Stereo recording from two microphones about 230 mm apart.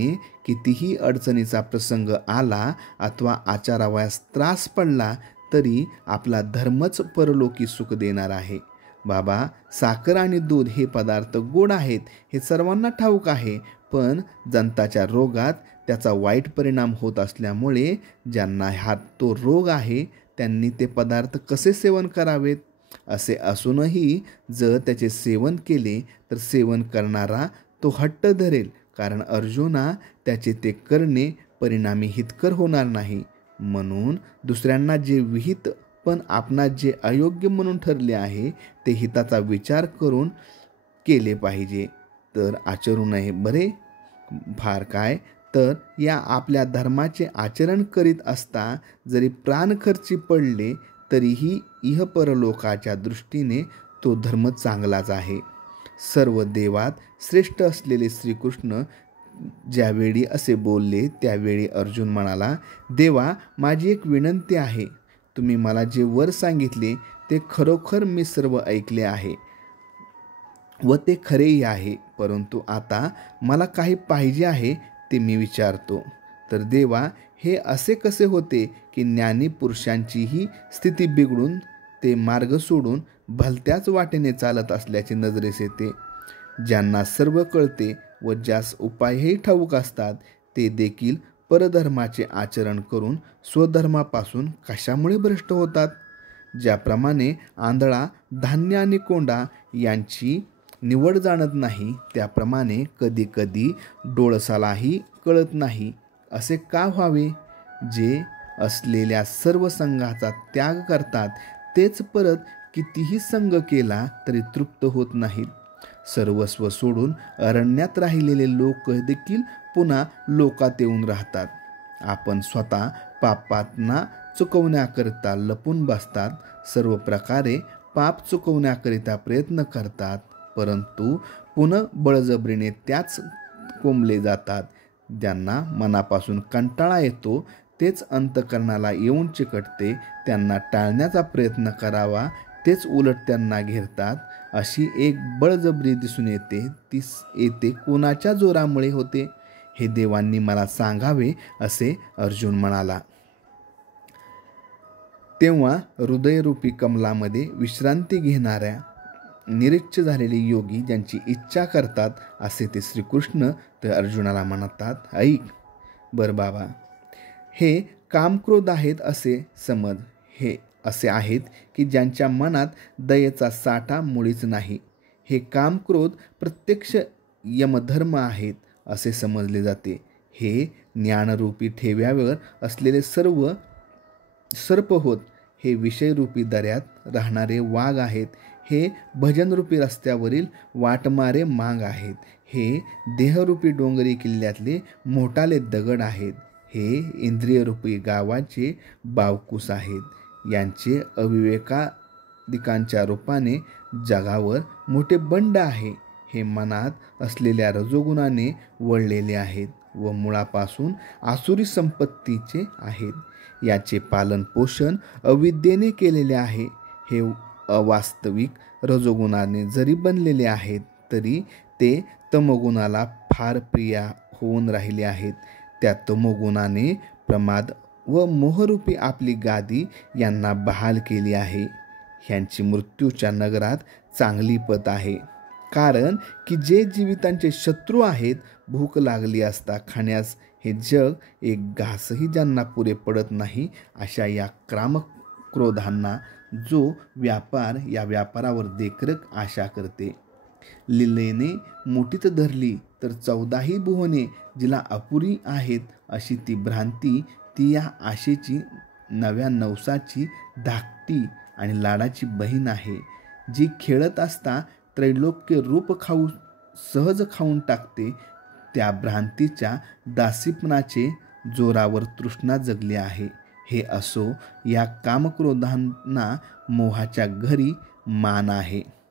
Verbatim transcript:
कितीही अडचणीचा प्रसंग आला अथवा आचारावयास त्रास पडला तरी आपला धर्मच परलोकी सुख देणार आहे. बाबा, साखर आणि दूध हे पदार्थ गोड आहेत हे सर्वांना ठाऊक आहे, पण जंताच्या रोगात त्याचा वाईट परिणाम होत असल्यामुळे ज्यांना हा तो रोग आहे त्यांनी ते पदार्थ कसे सेवन करावेत. असे असूनही जर त्याचे सेवन केले तर सेवन करणारा तो हट्ट धरेल, कारण अर्जुना त्याचे ते करणे परिणामी हितकर होणार नाही. म्हणून दुसऱ्यांना जे विहित पण आपणास जे अयोग्य म्हणून ठरले आहे ते हिताचा विचार करून केले पाहिजे, तर आचरू नये बरे. फार काय तर या आपल्या धर्माचे आचरण करीत असता जरी प्राण खर्ची पडले तरीही इह परलोकाच्या दृष्टीने तो धर्म चांगलाच आहे. सर्व देवात श्रेष्ठ असलेले श्रीकृष्ण ज्यावेळी असे बोलले त्यावेळी अर्जुन म्हणाला, देवा, माझी एक विनंती आहे. तुम्ही मला जे वर सांगितले ते खरोखर मी सर्व ऐकले आहे व ते खरेही आहे, परंतु आता मला काही पाहिजे आहे ते मी विचारतो. तर देवा, हे असे कसे होते की ज्ञानी पुरुषांचीही स्थिती बिघडून ते मार्ग सोडून भलत्याच वाटेने चालत असल्याचे नजरेस येते. ज्यांना सर्व कळते व ज्यास उपायही ठाऊक असतात ते देखील परधर्माचे आचरण करून स्वधर्मापासून कशामुळे भ्रष्ट होतात. ज्याप्रमाणे आंधळा धान्य आणि कोंडा यांची निवड जाणत नाही, त्याप्रमाणे कधी कधी डोळसालाही कळत नाही. असे का व्हावे? जे असलेल्या सर्व संघाचा त्याग करतात तेच परत कितीही संघ केला तरी तृप्त होत नाहीत. सर्वस्व सोडून अरण्यात राहिलेले लोक देखील पुन्हा लोकात येऊन राहतात. आपण स्वतः पापांना चुकवण्याकरिता लपून बसतात, सर्व प्रकारे पाप चुकवण्याकरिता प्रयत्न करतात, परंतु पुन्हा बळजबरीने त्याच कोंबले जातात. ज्यांना मनापासून कंटाळा येतो तेच अंतकरणाला येऊन चिकटते, त्यांना टाळण्याचा प्रयत्न करावा तेच उलट त्यांना घेरतात. अशी एक बळजबरी दिसून येते, ती येते कोणाच्या जोरामुळे होते हे देवांनी मला सांगावे, असे अर्जुन म्हणाला. तेव्हा हृदयरूपी कमलामध्ये विश्रांती घेणाऱ्या निरीच्छ झालेले योगी ज्यांची इच्छा करतात असे ते श्रीकृष्ण ते अर्जुनाला म्हणतात, ऐक बर बाबा, हे कामक्रोध आहेत असे समज. हे असे आहेत की ज्यांच्या मनात दयेचा साठा मुळीच नाही. हे कामक्रोध प्रत्यक्ष यमधर्म आहेत असे समजले जाते. हे ज्ञानरूपी ठेव्यावर असलेले सर्व सर्प होत. हे विषयरूपी दऱ्यात राहणारे वाघ आहेत. हे भजनरूपी रस्त्यावरील वाटमारे मांग आहेत. हे देहरूपी डोंगरी किल्ल्यातले मोठाले दगड आहेत. हे इंद्रियरूपी गावाचे बावकूस आहेत. यांचे अविवेकादिकांच्या रूपाने जगावर मोठे बंड आहे. हे मनात असलेल्या रजोगुणाने वळलेले आहेत व मुळापासून आसुरी संपत्तीचे आहेत. याचे पालन पोषण अविद्येने केलेले आहे. हे अवास्तविक रजोगुणाने जरी बनलेले आहेत तरी ते तमोगुणाला फार प्रिय होऊन राहिले आहेत. त्या तमोगुणाने प्रमाद व मोहरूपी आपली गादी यांना बहाल केली आहे. ह्यांची मृत्यूच्या नगरात चांगली पत आहे, कारण की जे जीवितांचे शत्रू आहेत, भूक लागली असता खाण्यास हे जग एक घासही ज्यांना पुरे पडत नाही, अशा या क्रामक्रोधांना जो व्यापार या व्यापारावर देखरेख आशा करते. लीलेने मुठीत धरली तर चौदाही भुवने जिला अपुरी आहेत अशी ती भ्रांती, ती या आशेची नव्या नवसाची धाकटी आणि लाडाची बहीण आहे, जी खेळत असता त्रैलोक्य रूप खाऊ सहज खाऊन टाकते. त्या भ्रांतीच्या दासीपणाचे जोरावर तृष्णा जगली आहे. हे असो, या कामक्रोधांना मोहाच्या घरी मान आहे.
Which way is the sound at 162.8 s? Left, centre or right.
Right.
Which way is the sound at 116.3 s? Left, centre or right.
Right.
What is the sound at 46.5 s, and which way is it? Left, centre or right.
Speech, right.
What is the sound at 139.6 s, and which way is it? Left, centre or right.
Speech, right.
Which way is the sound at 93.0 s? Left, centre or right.
Right.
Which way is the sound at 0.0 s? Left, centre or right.
Right.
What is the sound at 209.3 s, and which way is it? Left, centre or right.
Speech, right.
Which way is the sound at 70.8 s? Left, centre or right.
Right.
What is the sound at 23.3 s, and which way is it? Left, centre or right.
Speech, right.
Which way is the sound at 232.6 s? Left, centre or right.
Right.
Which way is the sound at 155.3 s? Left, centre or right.
Right.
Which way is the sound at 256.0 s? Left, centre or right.
Right.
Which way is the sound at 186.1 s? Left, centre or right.
Right.